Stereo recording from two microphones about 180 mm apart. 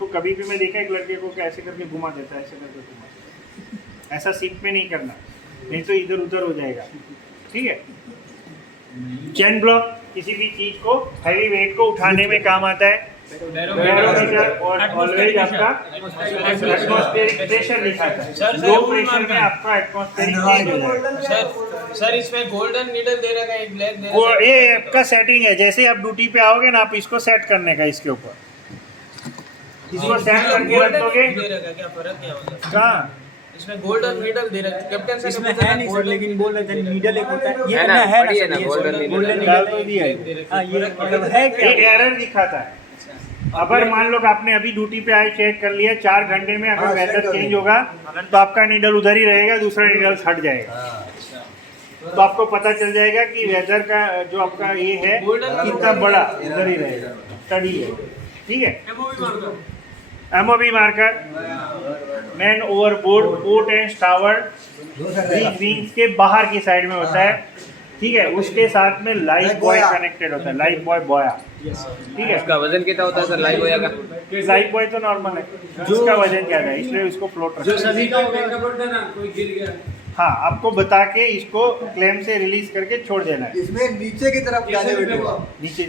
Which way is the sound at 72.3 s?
15° right (ahead or behind).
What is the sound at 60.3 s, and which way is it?
A man's voice, 15° right (ahead or behind).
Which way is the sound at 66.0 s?
10° right (ahead or behind).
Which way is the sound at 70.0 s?
10° right (ahead or behind).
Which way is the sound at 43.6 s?
10° right (ahead or behind).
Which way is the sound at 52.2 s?
15° right (ahead or behind).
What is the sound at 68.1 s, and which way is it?
A man's voice, 20° left (ahead or behind).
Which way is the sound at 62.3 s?
5° left (ahead or behind).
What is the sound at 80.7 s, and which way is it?
A man's voice, 15° right (ahead or behind).